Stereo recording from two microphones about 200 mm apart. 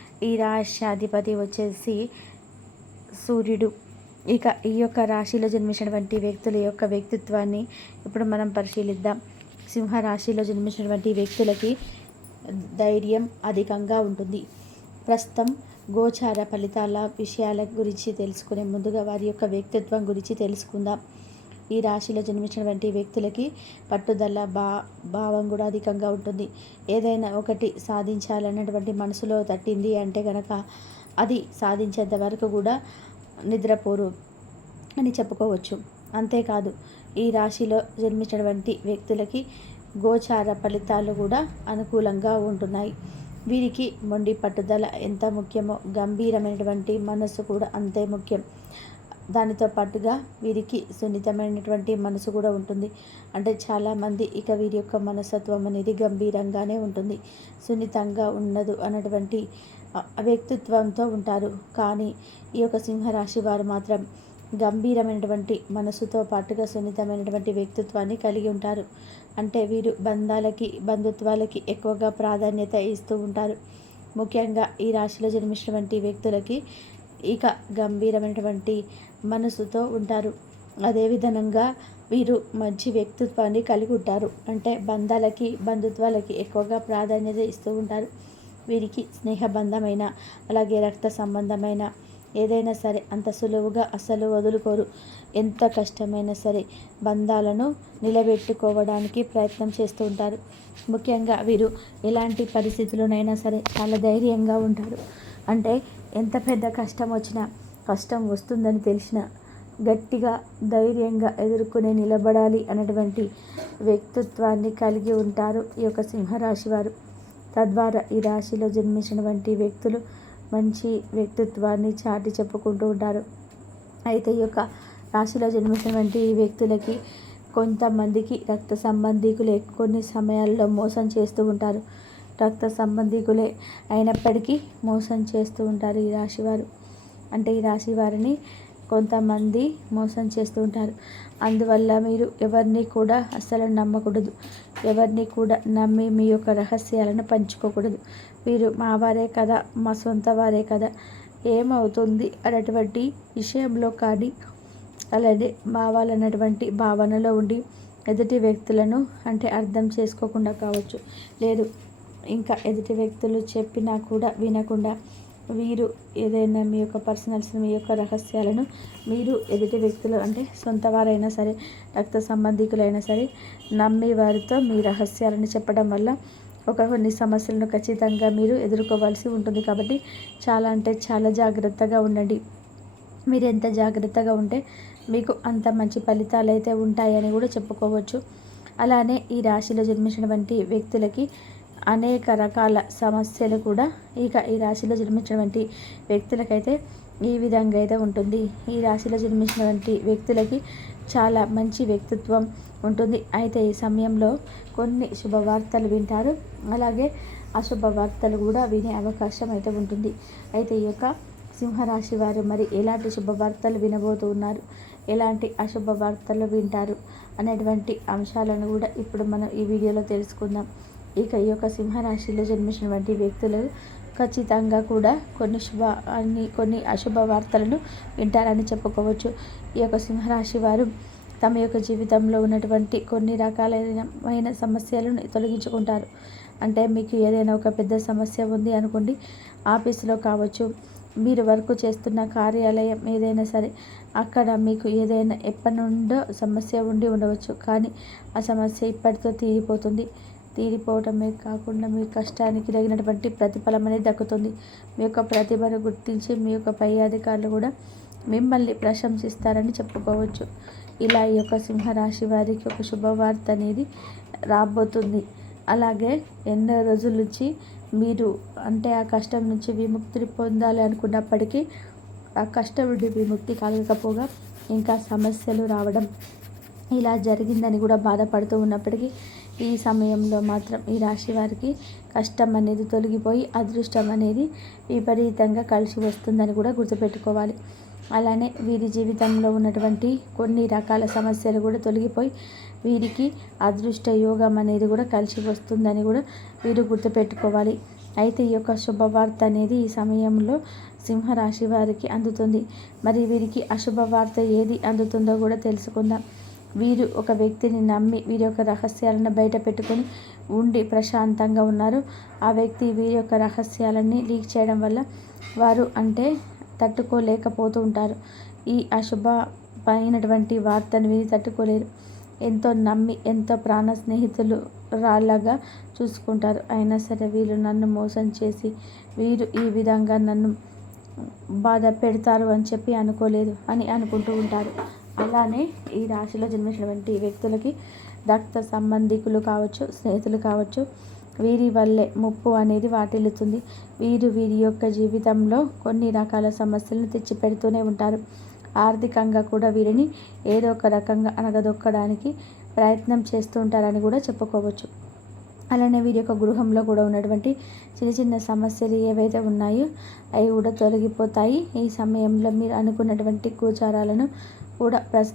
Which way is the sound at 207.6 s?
25° left (ahead or behind).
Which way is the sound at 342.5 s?
25° left (ahead or behind).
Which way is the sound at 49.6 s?
35° left (ahead or behind).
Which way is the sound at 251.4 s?
20° left (ahead or behind).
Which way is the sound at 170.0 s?
20° left (ahead or behind).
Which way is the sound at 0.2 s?
5° left (ahead or behind).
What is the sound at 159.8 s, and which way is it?
A woman's voice, 30° left (ahead or behind).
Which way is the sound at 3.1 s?
10° left (ahead or behind).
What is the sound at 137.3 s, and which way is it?
A woman's voice, 30° left (ahead or behind).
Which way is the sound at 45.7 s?
35° left (ahead or behind).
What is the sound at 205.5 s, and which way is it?
Speech, 30° left (ahead or behind).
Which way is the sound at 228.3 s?
25° left (ahead or behind).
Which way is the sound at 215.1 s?
20° left (ahead or behind).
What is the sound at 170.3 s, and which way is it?
A woman's voice, 30° left (ahead or behind).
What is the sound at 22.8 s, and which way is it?
Speech, 35° left (ahead or behind).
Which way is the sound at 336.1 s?
30° left (ahead or behind).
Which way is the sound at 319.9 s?
25° left (ahead or behind).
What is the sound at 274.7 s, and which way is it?
A woman's voice, 25° left (ahead or behind).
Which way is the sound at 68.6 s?
35° left (ahead or behind).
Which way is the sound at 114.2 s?
20° left (ahead or behind).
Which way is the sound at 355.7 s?
30° left (ahead or behind).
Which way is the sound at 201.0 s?
30° left (ahead or behind).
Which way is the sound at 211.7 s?
30° left (ahead or behind).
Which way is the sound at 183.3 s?
25° left (ahead or behind).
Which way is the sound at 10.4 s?
25° left (ahead or behind).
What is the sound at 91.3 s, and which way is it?
A woman's voice, 35° left (ahead or behind).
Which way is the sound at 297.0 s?
25° left (ahead or behind).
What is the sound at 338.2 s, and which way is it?
A woman's voice, 30° left (ahead or behind).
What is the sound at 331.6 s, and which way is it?
A woman's voice, 25° left (ahead or behind).